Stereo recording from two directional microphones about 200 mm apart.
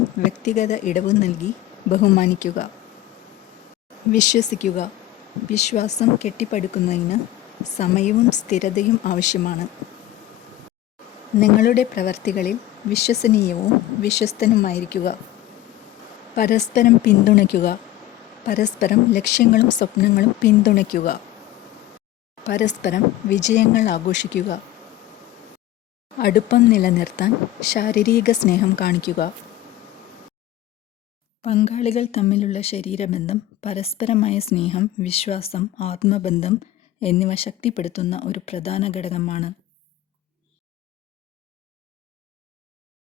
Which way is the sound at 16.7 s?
55° left (ahead or behind).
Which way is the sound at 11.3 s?
50° left (ahead or behind).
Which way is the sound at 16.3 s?
40° left (ahead or behind).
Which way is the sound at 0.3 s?
35° left (ahead or behind).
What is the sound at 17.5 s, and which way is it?
Speech, 40° left (ahead or behind).